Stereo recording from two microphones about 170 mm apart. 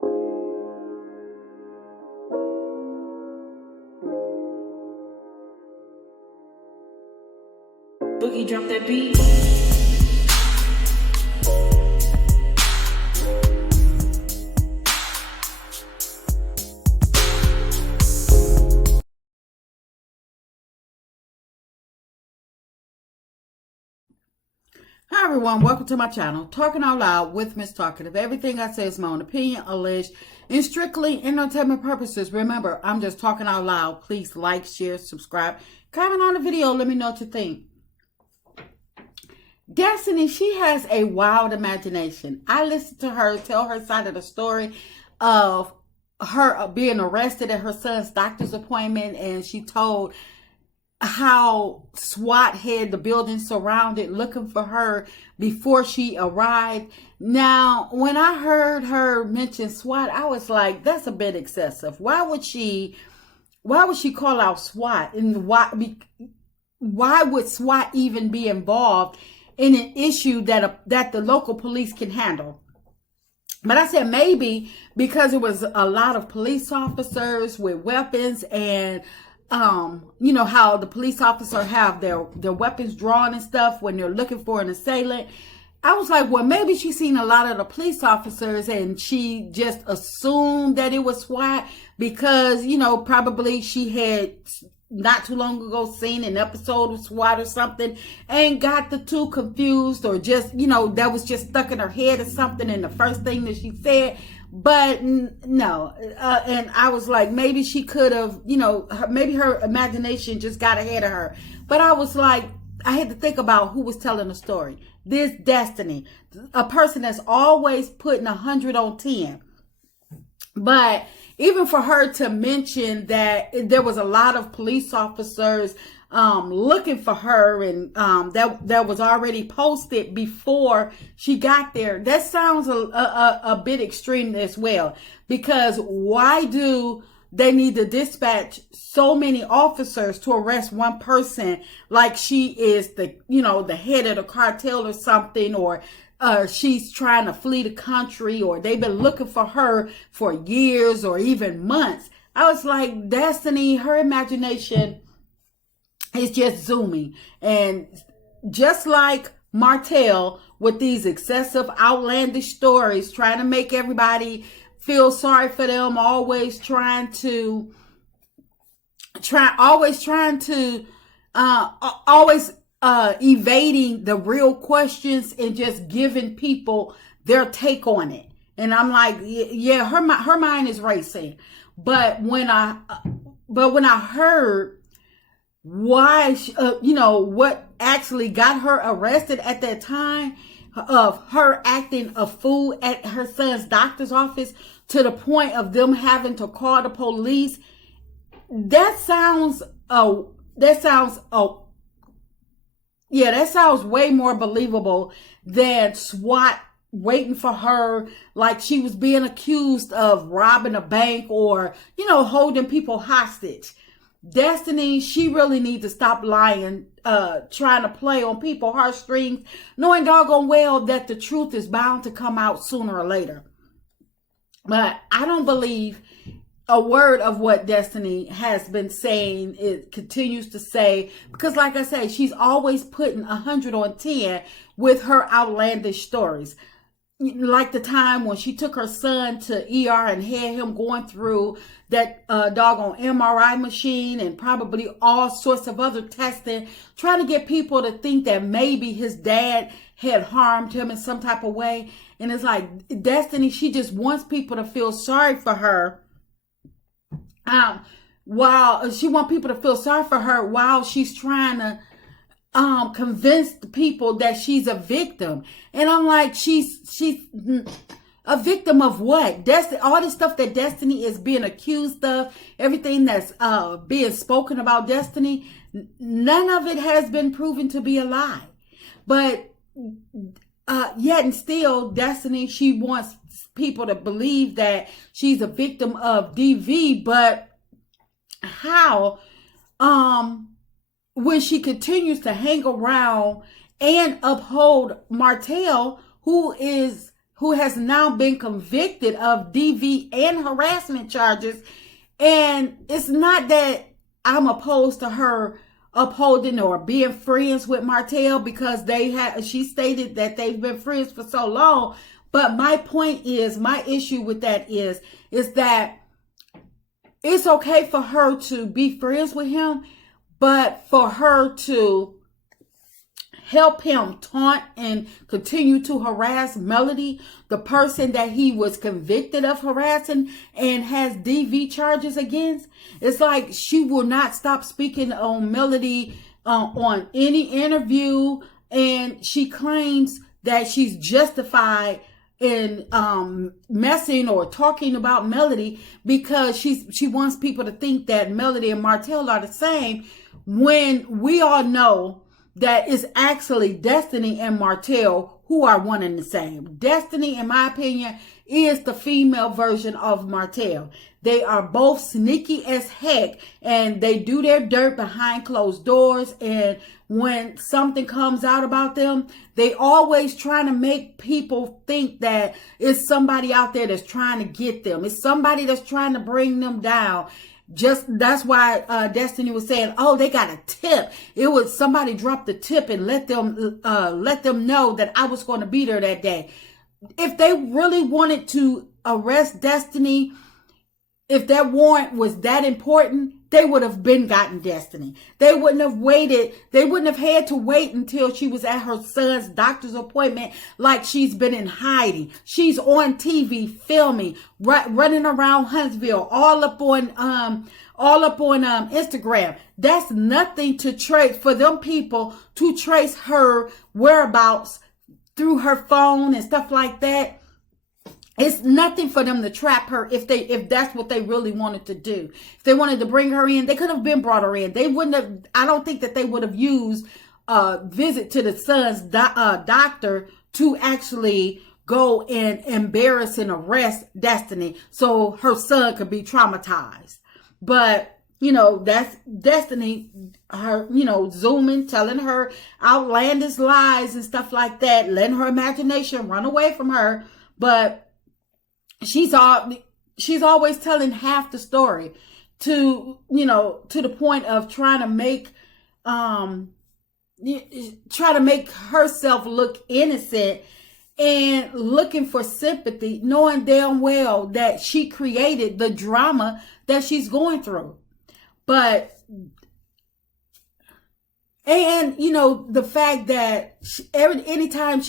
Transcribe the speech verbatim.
Boogie, drop that beat. Hi everyone, welcome to my channel, Talking Out Loud with Miss Talkative. Everything I say is my own opinion, alleged, and strictly entertainment purposes. Remember, I'm just talking out loud. Please like, share, subscribe, comment on the video. Let me know what you think. Destiny, she has a wild imagination. I listened to her tell her side of the story of her being arrested at her son's doctor's appointment, and she told how SWAT had the building surrounded looking for her before she arrived. Now, when I heard her mention SWAT, I was like, that's a bit excessive. Why would she, why would she call out SWAT? And why, why would SWAT even be involved in an issue that, a, that the local police can handle? But I said maybe because it was a lot of police officers with weapons, and Um, you know how the police officer have their, their weapons drawn and stuff when they're looking for an assailant. I was like, well, maybe she's seen a lot of the police officers and she just assumed that it was SWAT because, you know, probably she had not too long ago seen an episode of SWAT or something and got the two confused, or just, you know, that was just stuck in her head or something in the first thing that she said. But n no, uh, and I was like, maybe she could have, you know, her, maybe her imagination just got ahead of her. But I was like, I had to think about who was telling the story. This Destiny, a person that's always putting a hundred on ten. But even for her to mention that there was a lot of police officers um, looking for her, and um, that that was already posted before she got there, that sounds a, a, a bit extreme as well. Because why do they need to dispatch so many officers to arrest one person like she is the, you know, the head of the cartel or something, or Uh, she's trying to flee the country, or they've been looking for her for years or even months? I was like, Destiny, her imagination is just zooming. And just like Martell with these excessive, outlandish stories, trying to make everybody feel sorry for them, always trying to, try, always trying to, uh, always Uh, evading the real questions and just giving people their take on it. And I'm like, yeah, her her mind is racing. But when I, but when I heard why, she, uh, you know, what actually got her arrested at that time, of her acting a fool at her son's doctor's office to the point of them having to call the police, that sounds, uh, that sounds, uh, Yeah, that sounds way more believable than SWAT waiting for her like she was being accused of robbing a bank or, you know, holding people hostage. Destiny, she really needs to stop lying, uh, trying to play on people's heartstrings, knowing doggone well that the truth is bound to come out sooner or later. But I don't believe a word of what Destiny has been saying, it continues to say, because like I say, she's always putting a hundred on ten with her outlandish stories. Like the time when she took her son to E R and had him going through that uh, doggone M R I machine and probably all sorts of other testing, trying to get people to think that maybe his dad had harmed him in some type of way. And it's like, Destiny, she just wants people to feel sorry for her um, while she wants people to feel sorry for her while she's trying to um, convince the people that she's a victim. And I'm like, she's, she's a victim of what? Destiny, all this stuff that Destiny is being accused of, everything that's uh, being spoken about Destiny, none of it has been proven to be a lie. But uh, yet and still, Destiny, she wants people to believe that she's a victim of D V. But how, um, when she continues to hang around and uphold Martell, who is who has now been convicted of D V and harassment charges, and it's not that I'm opposed to her upholding or being friends with Martell, because they have, she stated that they've been friends for so long. But my point is, my issue with that is, is that it's okay for her to be friends with him, but for her to help him taunt and continue to harass Melody, the person that he was convicted of harassing and has D V charges against, it's like she will not stop speaking on Melody uh, on any interview, and she claims that she's justified in um, messing or talking about Melody because she's she wants people to think that Melody and Martell are the same, when we all know that it's actually Destiny and Martell who are one and the same. Destiny, in my opinion, is the female version of Martell. They are both sneaky as heck, and they do their dirt behind closed doors. And when something comes out about them, they always trying to make people think that it's somebody out there that's trying to get them. It's somebody that's trying to bring them down. Just that's why uh, Destiny was saying, "Oh, they got a tip." It was somebody dropped the tip and let them uh, let them know that I was going to be there that day. If they really wanted to arrest Destiny, if that warrant was that important, they would have been gotten Destiny. They wouldn't have waited. They wouldn't have had to wait until she was at her son's doctor's appointment like she's been in hiding. She's on T V filming, right, running around Huntsville, all up on um, all up on um, Instagram. That's nothing to trace for them people to trace her whereabouts through her phone and stuff like that. It's nothing for them to trap her if they if that's what they really wanted to do. If they wanted to bring her in, they could have been brought her in. They wouldn't have. I don't think that they would have used a visit to the son's do, uh, doctor to actually go and embarrass and arrest Destiny so her son could be traumatized. But you know, that's Destiny, her, you know, zooming, telling her outlandish lies and stuff like that, letting her imagination run away from her. But she's all she's always telling half the story, to you know to the point of trying to make um try to make herself look innocent and looking for sympathy, knowing damn well that she created the drama that she's going through. But and you know the fact that she, every anytime she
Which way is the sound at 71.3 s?
25° left (ahead or behind).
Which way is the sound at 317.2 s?
20° left (ahead or behind).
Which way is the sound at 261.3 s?
20° left (ahead or behind).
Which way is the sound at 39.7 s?
20° left (ahead or behind).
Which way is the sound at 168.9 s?
20° left (ahead or behind).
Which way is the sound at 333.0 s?
25° left (ahead or behind).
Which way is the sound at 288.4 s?
25° left (ahead or behind).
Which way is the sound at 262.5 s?
20° left (ahead or behind).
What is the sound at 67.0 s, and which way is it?
Speech, 20° left (ahead or behind).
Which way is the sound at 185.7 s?
25° left (ahead or behind).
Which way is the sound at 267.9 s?
20° left (ahead or behind).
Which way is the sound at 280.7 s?
20° left (ahead or behind).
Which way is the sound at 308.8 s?
20° left (ahead or behind).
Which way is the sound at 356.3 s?
20° left (ahead or behind).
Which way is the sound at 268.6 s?
20° left (ahead or behind).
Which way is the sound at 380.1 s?
20° left (ahead or behind).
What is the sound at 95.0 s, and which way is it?
Speech, 20° left (ahead or behind).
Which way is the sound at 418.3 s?
20° left (ahead or behind).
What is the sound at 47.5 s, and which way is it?
A woman's voice, 20° left (ahead or behind).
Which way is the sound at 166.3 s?
25° left (ahead or behind).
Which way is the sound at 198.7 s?
25° left (ahead or behind).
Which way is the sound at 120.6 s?
25° left (ahead or behind).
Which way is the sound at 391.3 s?
20° left (ahead or behind).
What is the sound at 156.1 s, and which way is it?
A woman's voice, 25° left (ahead or behind).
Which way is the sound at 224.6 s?
25° left (ahead or behind).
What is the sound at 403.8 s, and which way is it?
Speech, 20° left (ahead or behind).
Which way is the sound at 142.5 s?
20° left (ahead or behind).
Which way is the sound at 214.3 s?
20° left (ahead or behind).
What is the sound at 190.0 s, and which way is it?
Speech, 25° left (ahead or behind).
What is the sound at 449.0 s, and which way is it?
Speech, 25° left (ahead or behind).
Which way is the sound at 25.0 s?
20° left (ahead or behind).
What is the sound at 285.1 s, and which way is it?
Speech, 20° left (ahead or behind).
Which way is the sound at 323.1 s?
25° left (ahead or behind).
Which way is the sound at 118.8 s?
20° left (ahead or behind).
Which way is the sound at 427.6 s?
20° left (ahead or behind).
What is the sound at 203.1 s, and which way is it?
Speech, 20° left (ahead or behind).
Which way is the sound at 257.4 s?
25° left (ahead or behind).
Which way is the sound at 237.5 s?
20° left (ahead or behind).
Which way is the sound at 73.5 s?
20° left (ahead or behind).